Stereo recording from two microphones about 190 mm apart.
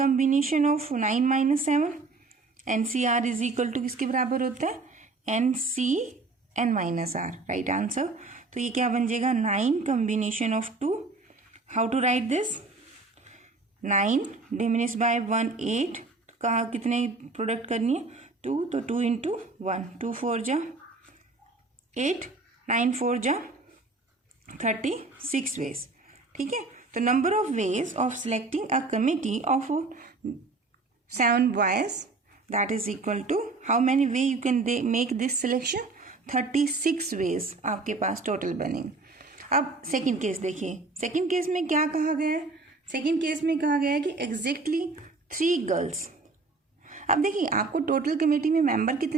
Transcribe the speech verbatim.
Combination of nine minus seven, N C R is equal to किसके बराबर होता है, N C N minus are, right answer. तो ये क्या बन जाएगा, nine combination of to. How to right this, nine diminish by one eight, कहाँ कितने प्रोडक्ट करनी है, टू, तो two into one, to four जा एट, नाइन फोर जा थर्टी सिक्स वेज, ठीक है। तो number of ways of selecting a committee of seven boys that is equal to how many way you can they make this selection, thirty six veg आपके पास total बनेंगे। अब second case देखिए, second case में क्या कहा गया है, second case में कहा गया है कि एग्जैक्टली थ्री गर्ल्स। अब देखिए आपको टोटल कमेटी में मेंबर कितने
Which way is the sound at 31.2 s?
45° right (ahead or behind).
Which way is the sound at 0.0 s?
45° right (ahead or behind).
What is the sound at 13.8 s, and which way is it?
Speech, 40° right (ahead or behind).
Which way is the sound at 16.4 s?
40° right (ahead or behind).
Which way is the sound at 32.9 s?
40° right (ahead or behind).